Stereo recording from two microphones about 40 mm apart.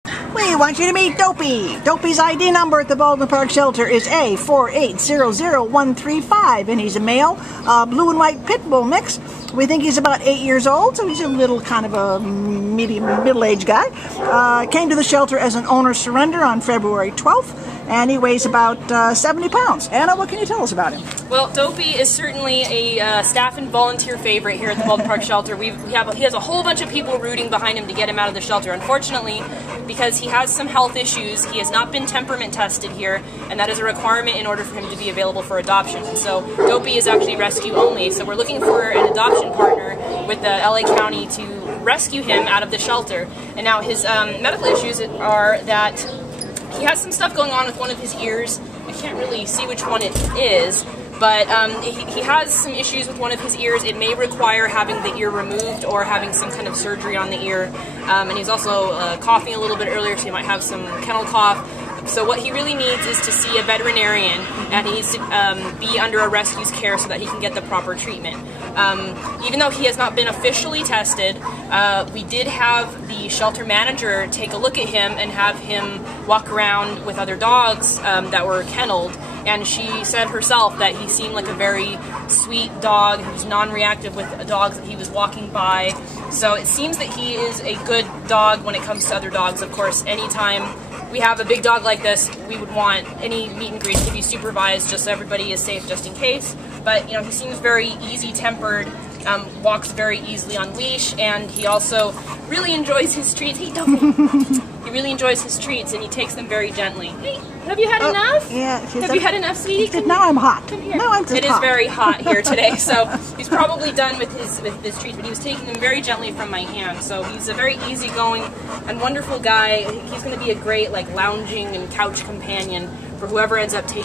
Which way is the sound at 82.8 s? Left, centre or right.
Left.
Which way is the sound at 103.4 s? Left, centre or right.
Left.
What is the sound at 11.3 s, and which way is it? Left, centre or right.
Speech, centre.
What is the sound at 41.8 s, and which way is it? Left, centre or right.
A woman's voice, left.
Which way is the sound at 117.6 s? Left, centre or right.
Left.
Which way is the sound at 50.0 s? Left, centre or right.
Left.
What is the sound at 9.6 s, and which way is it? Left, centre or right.
Speech, left.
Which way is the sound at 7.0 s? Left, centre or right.
Centre.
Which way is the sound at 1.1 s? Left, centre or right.
Left.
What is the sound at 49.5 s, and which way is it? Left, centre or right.
A woman's voice, left.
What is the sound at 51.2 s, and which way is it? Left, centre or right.
A woman's voice, left.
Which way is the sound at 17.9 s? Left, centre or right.
Centre.